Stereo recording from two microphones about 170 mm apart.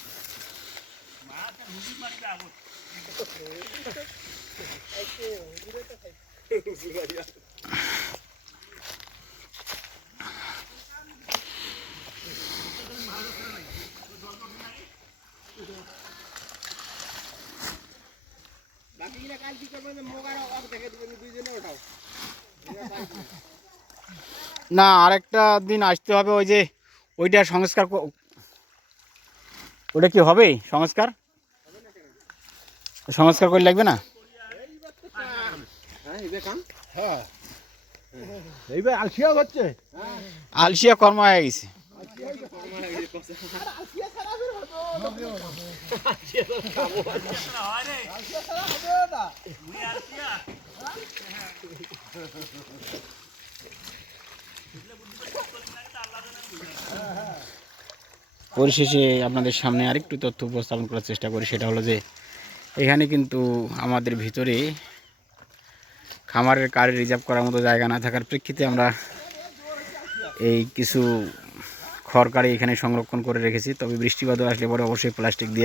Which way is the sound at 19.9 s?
60° right (ahead or behind).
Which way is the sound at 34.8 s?
30° right (ahead or behind).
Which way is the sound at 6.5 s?
70° right (ahead or behind).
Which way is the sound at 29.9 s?
15° right (ahead or behind).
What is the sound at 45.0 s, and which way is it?
Speech, 5° right (ahead or behind).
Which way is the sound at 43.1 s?
60° right (ahead or behind).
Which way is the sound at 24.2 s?
5° right (ahead or behind).